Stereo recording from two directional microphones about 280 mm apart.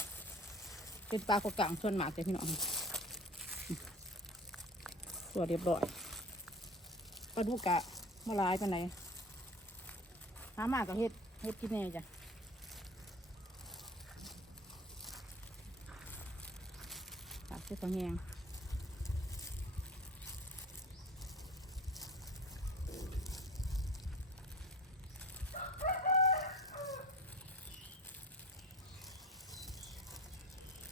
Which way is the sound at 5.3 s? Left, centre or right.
Left.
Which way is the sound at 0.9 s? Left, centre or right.
Centre.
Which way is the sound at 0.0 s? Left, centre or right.
Centre.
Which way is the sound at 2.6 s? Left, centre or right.
Centre.